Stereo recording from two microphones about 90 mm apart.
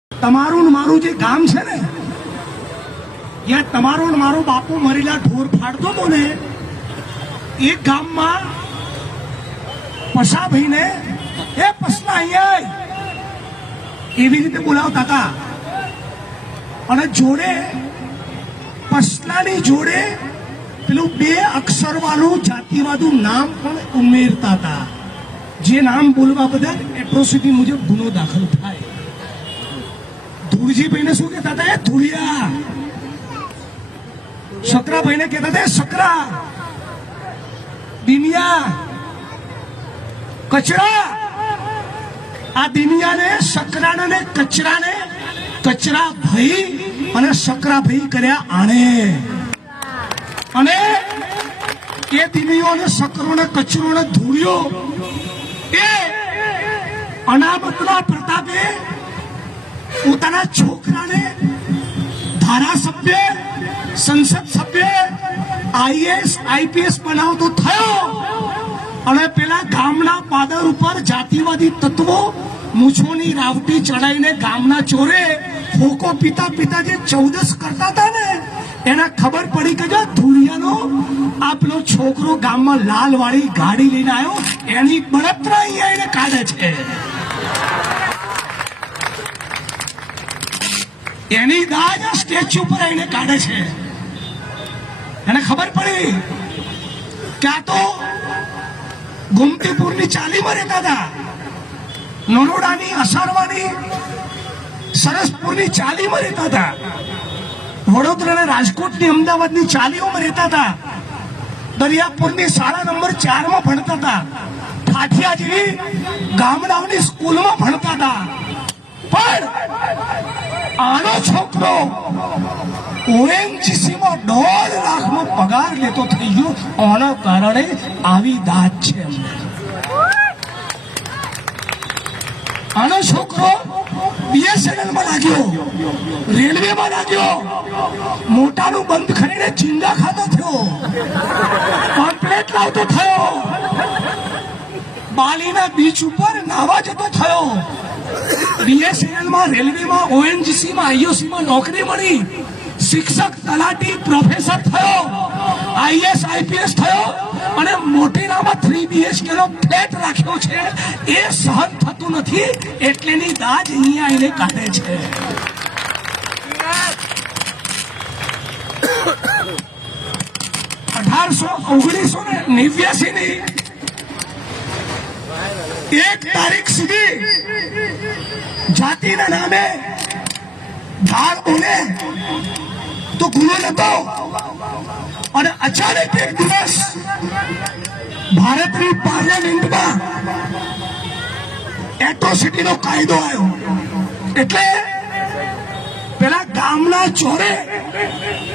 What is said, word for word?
તમારું ને મારું જે ગામ છે ને, ત્યાં તમારો ને મારો બાપુ મરેલા ઢોર ફાડતો હતો ને, એક ગામમાં પશાભાઈને એ પસલા અહીંયા એવી રીતે બોલાવતા હતા. અને જોડે પસલાની જોડે પેલું બે અક્ષર વાળું જાતિવાદું નામ પણ ઉમેરતા હતા, જે નામ બોલવા બધા એટ્રોસિટી મુજબ ગુનો દાખલ થાય. ધૂળજીભાઈને શું કહેતા હતા? એ ધૂળિયા. શકરાભાઈને કહેતા હતા શકરા. દિનિયા, કચરા. આ દિનિયાને, શકરાને ને કચરાને કચરા ભાઈ અને શકરા ભાઈ કર્યા આણે. અને એ દિનિયો ને શકરો ને કચરો ને ધૂળિયો એ અનામતના પ્રતાપે પોતાના છોકરાને ધારાસભ્ય, સંસદ સભ્ય, આઈએએસ આઈપીએસ બનાવતો થયો. અને પેલા ગામના પાદર ઉપર જાતિવાદી તત્વો મૂછોની રાવટી ચડાઈને ગામના ચોરે ફોકો પીતા પીતા જે ચૌદસ કરતા હતા ને, એને ખબર પડી કે જો ધૂળિયાનો આ પેલો છોકરો ગામમાં લાલ વાળી ગાડી લઈને આવ્યો, એની બળતરા અહીંયા એને કાઢે છે. એની દાજ સ્ટેચ્યુ પર એને કાઢે છે. એને ખબર પડી કે આ તો ગોમતીપુરની ચાલીમાં રહેતા હતા, નરોડાની, અસારવાની, સરસપુરની ચાલીમાં રહેતા હતા, વડોદરા, રાજકોટની, અમદાવાદની ચાલીઓમાં રહેતા હતા, દરિયાપુરની શાળા નંબર ચાર માં ભણતા હતા, ઠાઠિયા જેવી ગામડાઓની સ્કૂલમાં ભણતા હતા. પણ આનો છોકરો ઓએનજીસીમાં દોઢ લાખનો પગાર લેતો થઈ ગયો. આના કારણે આવી દાદ છે. આનો છોકરો બીએસએનએલમાં લાગ્યો, રેલવેમાં લાગ્યો, મોટાનું બંધ કરીને ઝીંગા ખાતો થયો, કોમ્પ્લેટ લાવતો થયો, બાલીના બીચ ઉપર નાવા જતો થયો. બીએસએનએલમાં, રેલવેમાં, ઓએનજીસીમાં, આઈઓસીમાં નોકરી મળી, શિક્ષક, તલાટી, પ્રોફેસર થયો, આઈએસ આઈપીએસ થયો, અને મોટેરામાં થ્રી બીએચકે નો ફ્લેટ રાખ્યો છે. એ સહન થતું નથી એટલેની દાજ અહીંયા એને કાઢે છે. અઢારસો ઓગણીસો ને નેવ્યાસી ની એક તારીખ સુધી જાતિના નામે ગાળ બોલે તો ગુનો નતો. અને અચાનક એક દિવસ ભારતની પાર્લામેન્ટમાં એટ્રોસિટીનો કાયદો આવ્યો. એટલે પેલા ગામના ચોરે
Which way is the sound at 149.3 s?
Centre (ahead or behind).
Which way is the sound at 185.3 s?
Centre (ahead or behind).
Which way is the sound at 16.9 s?
Centre (ahead or behind).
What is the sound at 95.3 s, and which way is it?
A man's voice, centre (ahead or behind).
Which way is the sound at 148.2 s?
45° right (ahead or behind).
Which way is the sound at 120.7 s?
15° left (ahead or behind).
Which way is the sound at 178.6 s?
10° left (ahead or behind).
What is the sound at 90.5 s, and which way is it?
Scrape, centre (ahead or behind).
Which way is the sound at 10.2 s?
5° left (ahead or behind).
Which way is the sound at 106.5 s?
5° left (ahead or behind).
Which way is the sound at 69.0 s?
10° left (ahead or behind).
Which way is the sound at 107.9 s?
Centre (ahead or behind).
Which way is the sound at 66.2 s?
10° left (ahead or behind).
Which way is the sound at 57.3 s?
10° left (ahead or behind).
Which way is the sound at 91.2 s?
5° left (ahead or behind).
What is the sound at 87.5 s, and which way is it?
Run, centre (ahead or behind).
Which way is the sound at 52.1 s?
Centre (ahead or behind).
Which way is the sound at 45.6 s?
Centre (ahead or behind).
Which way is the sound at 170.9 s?
Centre (ahead or behind).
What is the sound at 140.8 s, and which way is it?
Speech, 45° right (ahead or behind).